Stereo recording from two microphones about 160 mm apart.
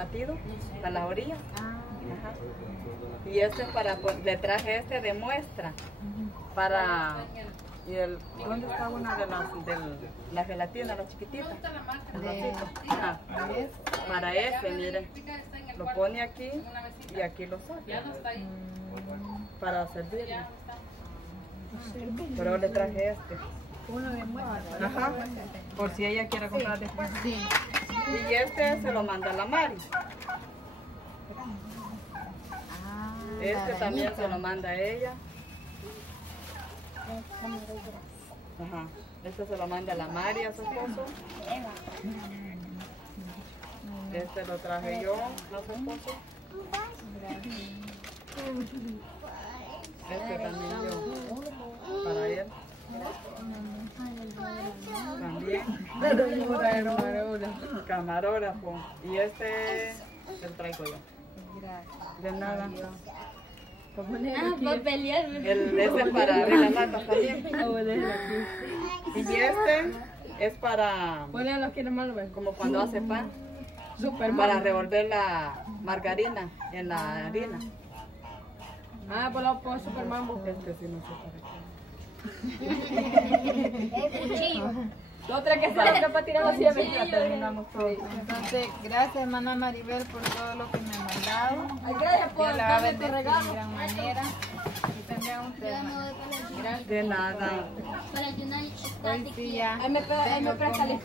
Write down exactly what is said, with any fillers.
batido a la orilla. Ah. Ajá. Y este para, le traje este de muestra uh-huh. para, y el, ¿dónde está una de las, de la gelatina, la chiquitita? De, ah, para ese, mire, lo pone aquí y aquí lo saca mm. para servirle. Pero le traje este. Uno de muestra. Ajá. Por si ella quiere comprar sí. después. Sí. Y este se lo manda a la Mari. Ah, este también se lo manda a ella. Ajá. Este se lo manda a la Mari, a su esposo. Este lo traje yo a su esposo. Este también yo. Para él. También camarógrafo y este se lo traigo yo. De nada. Ah, para pelear. El ese es para las latas también. Y este es para como cuando hace pan, para revolver la margarina en la harina. Ah, por la por Superman. Este sí no sé para qué. Es cuchillo. La otra que se para tirar así a ya terminamos todo. Entonces, gracias hermana Maribel por todo lo que me ha mandado. Ay, gracias por darme tu regalo. De gran manera. Y tendrán ustedes. Gracias. De nada. Hoy sí ya. Ahí me presta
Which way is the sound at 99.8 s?
35° left (ahead or behind).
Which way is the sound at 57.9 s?
5° left (ahead or behind).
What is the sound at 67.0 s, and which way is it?
Speech, 10° right (ahead or behind).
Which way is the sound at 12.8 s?
5° left (ahead or behind).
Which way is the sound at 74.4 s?
Centre (ahead or behind).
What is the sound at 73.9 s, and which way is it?
Speech, 10° right (ahead or behind).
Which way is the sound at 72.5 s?
5° left (ahead or behind).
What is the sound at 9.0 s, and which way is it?
Speech, 10° left (ahead or behind).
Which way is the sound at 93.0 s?
20° left (ahead or behind).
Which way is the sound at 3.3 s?
5° left (ahead or behind).